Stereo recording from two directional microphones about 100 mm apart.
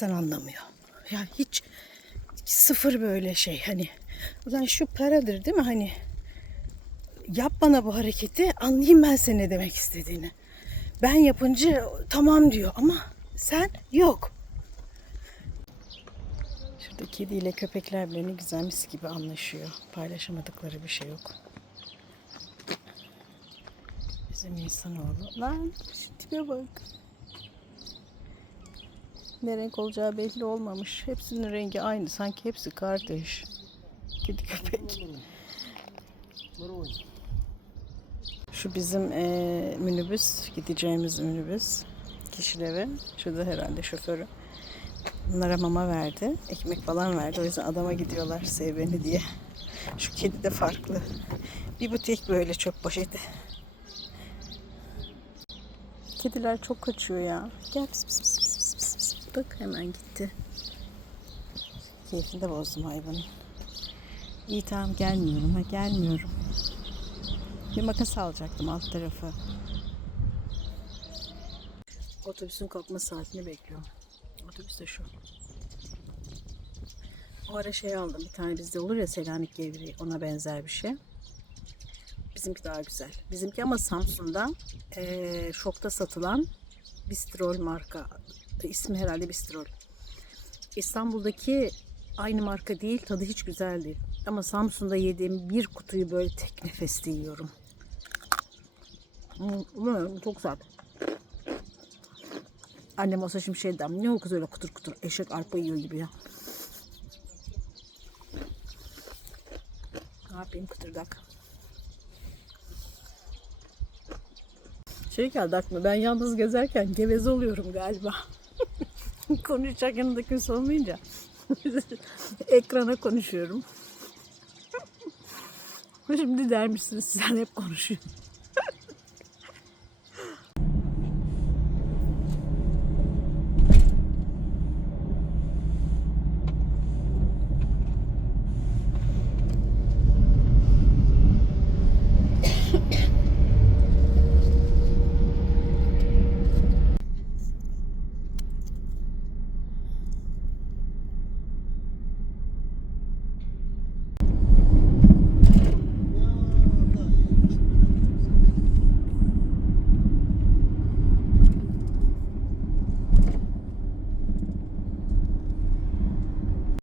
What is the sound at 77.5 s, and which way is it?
Speech, 35° right (ahead or behind).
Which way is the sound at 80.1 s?
25° right (ahead or behind).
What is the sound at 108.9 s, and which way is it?
Chewing, 40° right (ahead or behind).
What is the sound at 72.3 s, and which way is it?
Speech, 30° right (ahead or behind).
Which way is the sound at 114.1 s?
30° right (ahead or behind).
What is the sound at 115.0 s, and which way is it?
Speech, 20° right (ahead or behind).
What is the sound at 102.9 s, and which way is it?
Speech, 25° right (ahead or behind).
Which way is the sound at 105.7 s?
25° right (ahead or behind).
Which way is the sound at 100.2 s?
20° right (ahead or behind).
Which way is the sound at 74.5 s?
15° right (ahead or behind).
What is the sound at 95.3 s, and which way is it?
Speech, 25° right (ahead or behind).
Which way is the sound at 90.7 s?
20° right (ahead or behind).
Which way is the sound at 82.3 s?
25° right (ahead or behind).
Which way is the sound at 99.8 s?
25° right (ahead or behind).